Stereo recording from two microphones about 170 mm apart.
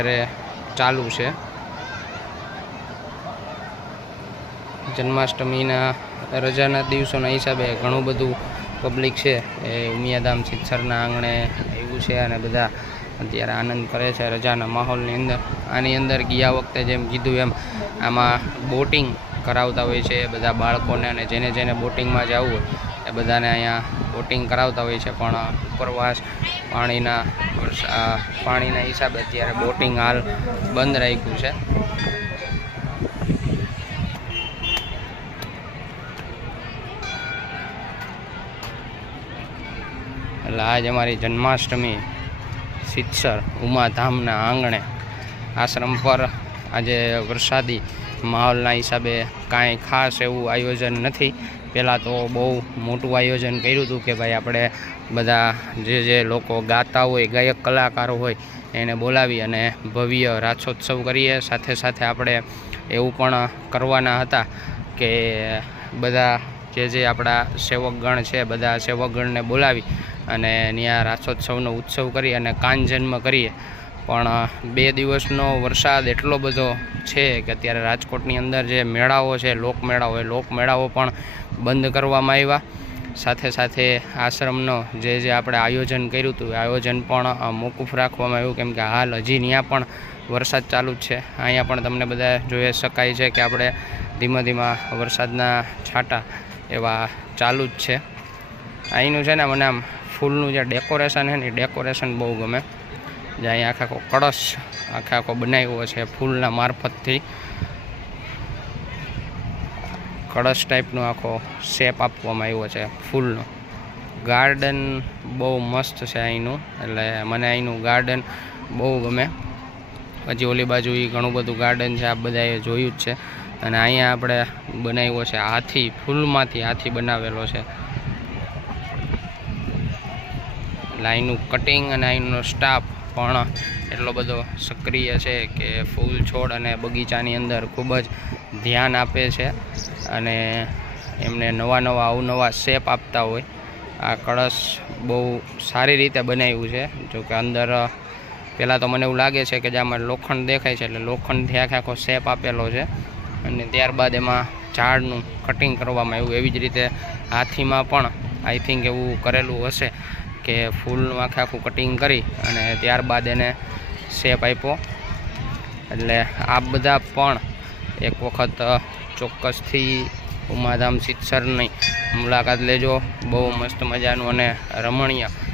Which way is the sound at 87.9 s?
10° right (ahead or behind).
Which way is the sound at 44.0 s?
5° right (ahead or behind).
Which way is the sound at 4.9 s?
Centre (ahead or behind).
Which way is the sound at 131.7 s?
Centre (ahead or behind).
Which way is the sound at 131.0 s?
5° right (ahead or behind).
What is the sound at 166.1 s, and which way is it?
Speech, 10° right (ahead or behind).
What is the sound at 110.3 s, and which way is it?
Speech, 10° right (ahead or behind).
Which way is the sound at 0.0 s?
Centre (ahead or behind).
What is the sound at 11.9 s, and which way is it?
Speech, 20° right (ahead or behind).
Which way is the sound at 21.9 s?
Centre (ahead or behind).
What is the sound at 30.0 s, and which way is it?
Speech, 10° right (ahead or behind).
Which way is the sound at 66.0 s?
5° right (ahead or behind).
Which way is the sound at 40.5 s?
Centre (ahead or behind).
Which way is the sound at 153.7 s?
5° left (ahead or behind).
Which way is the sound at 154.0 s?
10° right (ahead or behind).